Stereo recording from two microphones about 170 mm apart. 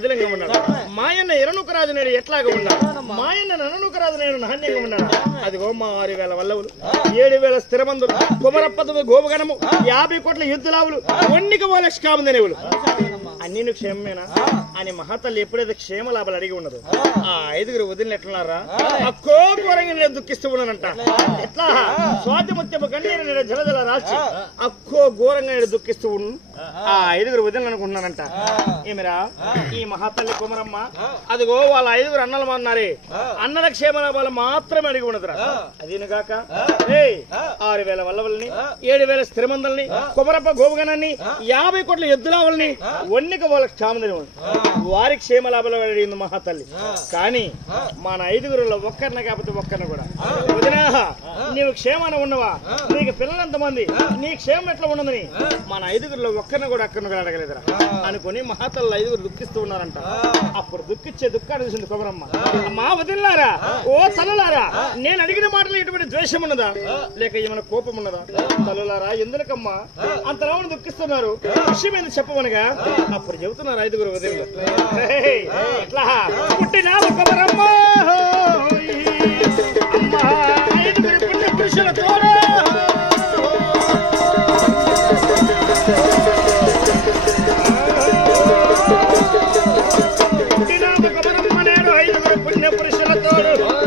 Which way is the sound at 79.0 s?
30° left (ahead or behind).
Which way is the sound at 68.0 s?
30° left (ahead or behind).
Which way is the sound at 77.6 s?
35° left (ahead or behind).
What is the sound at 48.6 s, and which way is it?
Speech, 35° left (ahead or behind).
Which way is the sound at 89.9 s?
40° left (ahead or behind).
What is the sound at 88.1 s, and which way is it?
Music, 40° left (ahead or behind).